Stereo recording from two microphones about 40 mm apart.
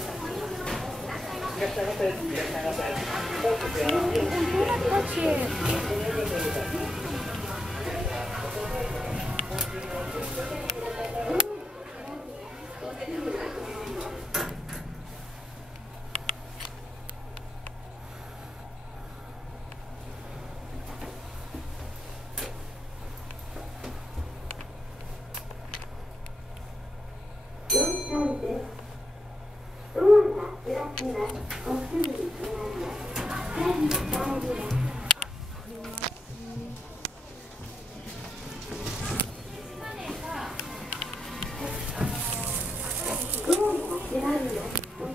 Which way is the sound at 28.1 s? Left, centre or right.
Right.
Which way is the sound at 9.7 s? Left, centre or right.
Centre.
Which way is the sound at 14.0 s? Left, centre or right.
Centre.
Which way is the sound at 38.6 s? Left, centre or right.
Centre.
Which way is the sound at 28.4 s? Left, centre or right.
Centre.